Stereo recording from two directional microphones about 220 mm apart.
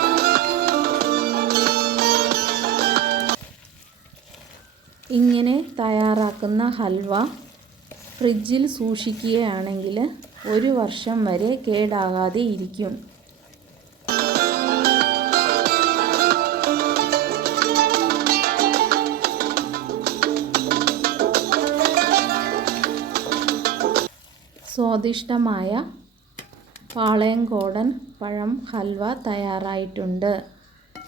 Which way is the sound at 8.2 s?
20° right (ahead or behind).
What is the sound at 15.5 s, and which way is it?
Music, 45° right (ahead or behind).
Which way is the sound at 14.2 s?
45° right (ahead or behind).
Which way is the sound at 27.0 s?
20° right (ahead or behind).